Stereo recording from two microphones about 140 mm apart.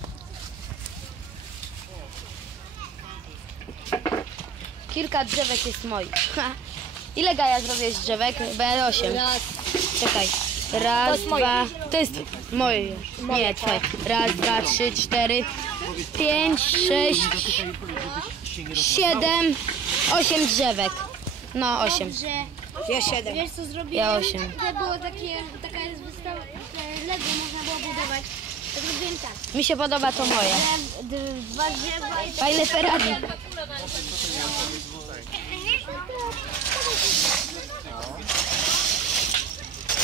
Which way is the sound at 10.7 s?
5° left (ahead or behind).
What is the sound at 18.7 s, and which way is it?
A woman's voice, 20° left (ahead or behind).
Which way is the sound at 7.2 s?
5° left (ahead or behind).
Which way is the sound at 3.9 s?
20° left (ahead or behind).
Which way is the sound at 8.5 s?
10° right (ahead or behind).